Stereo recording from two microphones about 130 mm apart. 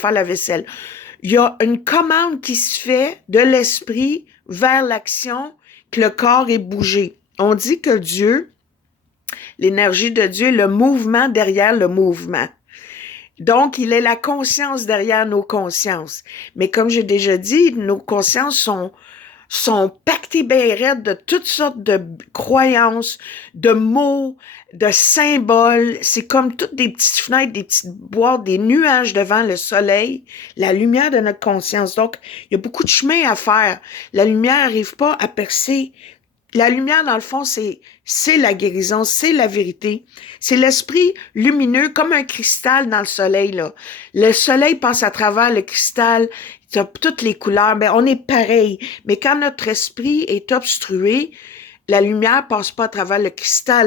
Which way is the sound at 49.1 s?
20° left (ahead or behind).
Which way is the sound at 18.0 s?
15° left (ahead or behind).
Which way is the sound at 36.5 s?
30° left (ahead or behind).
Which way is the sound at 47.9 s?
45° left (ahead or behind).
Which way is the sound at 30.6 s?
40° left (ahead or behind).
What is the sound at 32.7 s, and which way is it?
Speech, 20° left (ahead or behind).